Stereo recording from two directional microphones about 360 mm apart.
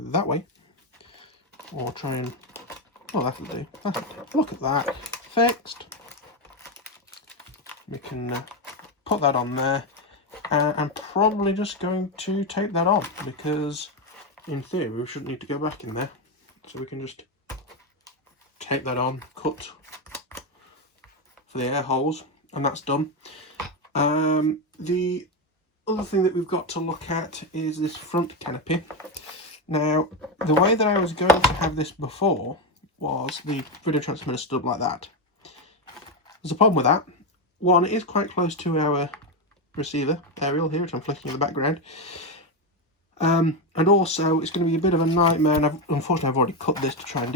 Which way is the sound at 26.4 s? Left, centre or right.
Centre.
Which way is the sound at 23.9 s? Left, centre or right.
Centre.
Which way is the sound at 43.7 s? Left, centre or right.
Centre.